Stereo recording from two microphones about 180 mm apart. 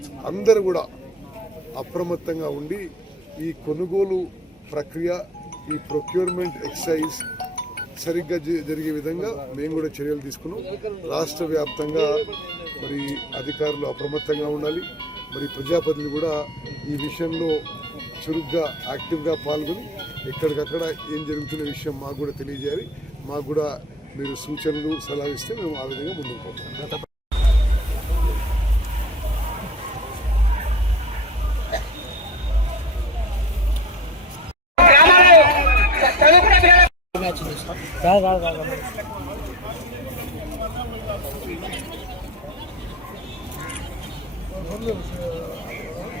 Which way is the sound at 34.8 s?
50° right (ahead or behind).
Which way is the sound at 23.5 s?
10° left (ahead or behind).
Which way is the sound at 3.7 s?
Centre (ahead or behind).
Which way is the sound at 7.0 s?
60° left (ahead or behind).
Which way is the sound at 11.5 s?
20° left (ahead or behind).